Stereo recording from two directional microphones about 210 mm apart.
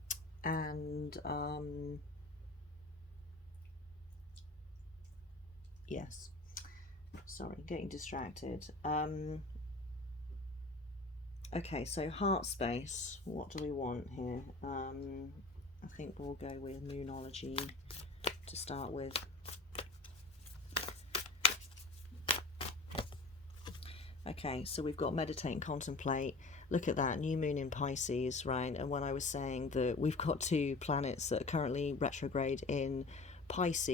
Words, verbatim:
and um, yes, sorry, getting distracted. Um, okay, so heart space, what do we want here? Um, I think we'll go with Moonology to start with. Okay, so we've got meditate and contemplate. Look at that, new moon in Pisces, right? And when I was saying that we've got two planets that are currently retrograde in Pisces,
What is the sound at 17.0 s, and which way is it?
Speech, 30° left (ahead or behind).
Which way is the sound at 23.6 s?
25° left (ahead or behind).